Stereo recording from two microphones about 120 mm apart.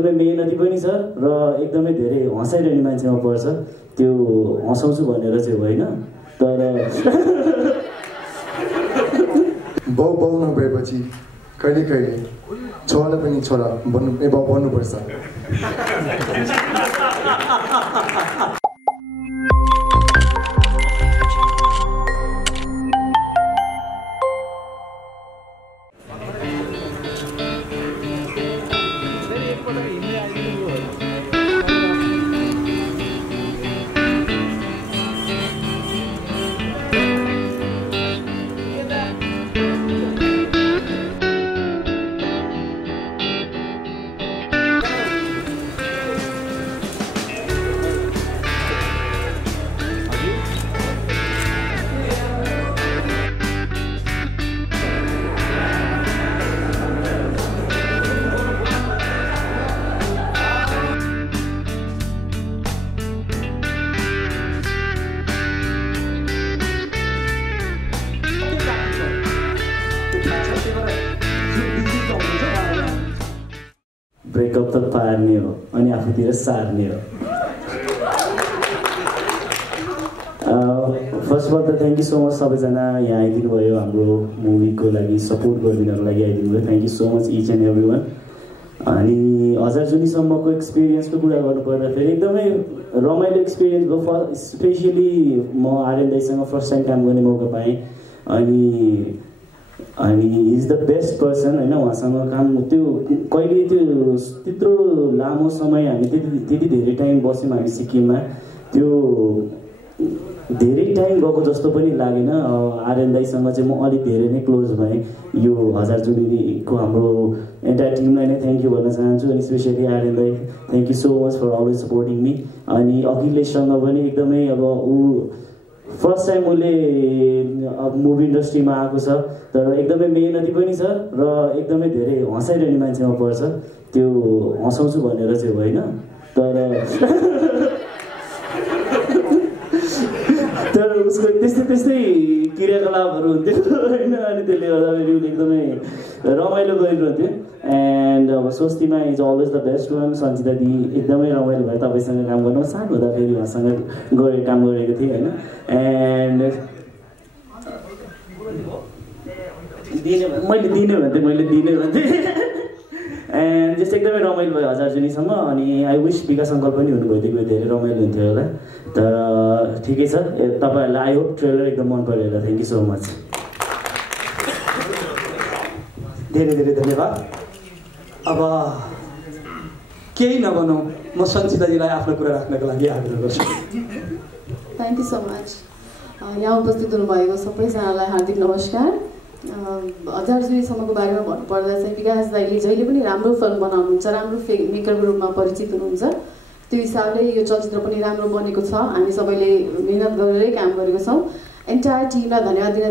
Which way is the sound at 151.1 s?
25° right (ahead or behind).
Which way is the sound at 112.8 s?
25° right (ahead or behind).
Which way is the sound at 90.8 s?
40° right (ahead or behind).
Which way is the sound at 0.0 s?
25° right (ahead or behind).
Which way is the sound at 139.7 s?
70° right (ahead or behind).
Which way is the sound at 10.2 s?
25° right (ahead or behind).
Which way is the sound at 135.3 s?
25° right (ahead or behind).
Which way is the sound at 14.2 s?
20° right (ahead or behind).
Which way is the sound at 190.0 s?
25° right (ahead or behind).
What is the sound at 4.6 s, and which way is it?
A man's voice, 25° right (ahead or behind).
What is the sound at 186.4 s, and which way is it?
A woman's voice, 25° right (ahead or behind).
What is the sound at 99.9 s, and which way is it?
A man's voice, 25° right (ahead or behind).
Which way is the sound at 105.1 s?
30° right (ahead or behind).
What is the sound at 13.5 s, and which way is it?
Speech, 35° right (ahead or behind).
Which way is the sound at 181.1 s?
25° right (ahead or behind).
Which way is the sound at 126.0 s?
25° right (ahead or behind).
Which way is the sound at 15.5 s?
5° left (ahead or behind).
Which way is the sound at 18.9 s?
Centre (ahead or behind).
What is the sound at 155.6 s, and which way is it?
Speech, 25° right (ahead or behind).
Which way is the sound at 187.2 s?
65° right (ahead or behind).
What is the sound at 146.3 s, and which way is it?
Speech, 25° right (ahead or behind).